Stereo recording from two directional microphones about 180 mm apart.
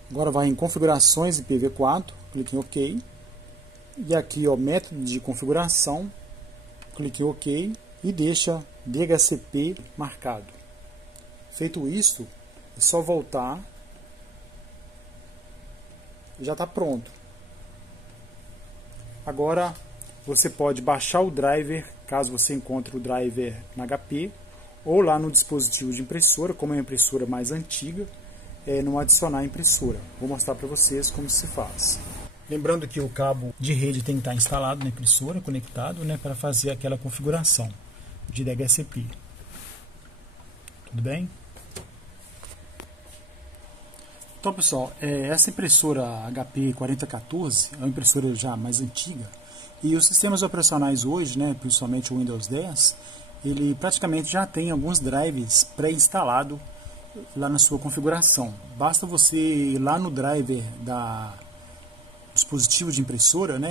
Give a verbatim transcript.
Agora vai em configurações I P v quatro, clique em OK. E aqui, ó, método de configuração, clique em OK e deixa D H C P marcado. Feito isso, é só voltar. Já está pronto. Agora você pode baixar o driver, caso você encontre o driver na H P, ou lá no dispositivo de impressora, como é uma impressora mais antiga, é, não adicionar a impressora. Vou mostrar para vocês como se faz. Lembrando que o cabo de rede tem que estar instalado na impressora, conectado, né, para fazer aquela configuração de D H C P. Tudo bem? Então, pessoal, é, essa impressora H P quarenta quatorze é uma impressora já mais antiga, e os sistemas operacionais hoje, né, principalmente o Windows dez, ele praticamente já tem alguns drivers pré-instalados lá na sua configuração. Basta você ir lá no driver da dispositivo de impressora, né,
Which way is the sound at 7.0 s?
25° right (ahead or behind).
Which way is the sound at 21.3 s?
10° left (ahead or behind).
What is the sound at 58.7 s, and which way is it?
Speech, 25° right (ahead or behind).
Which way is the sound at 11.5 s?
20° right (ahead or behind).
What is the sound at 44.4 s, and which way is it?
Speech, 5° right (ahead or behind).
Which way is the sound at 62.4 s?
20° right (ahead or behind).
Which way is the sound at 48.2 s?
25° right (ahead or behind).